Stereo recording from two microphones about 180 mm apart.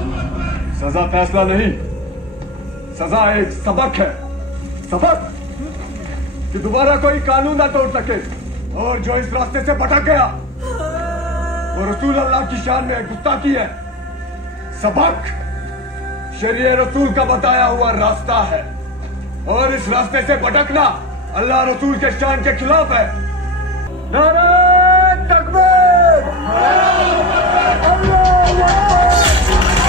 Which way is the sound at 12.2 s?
35° right (ahead or behind).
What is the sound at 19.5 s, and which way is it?
A man's voice, 30° right (ahead or behind).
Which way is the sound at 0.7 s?
30° right (ahead or behind).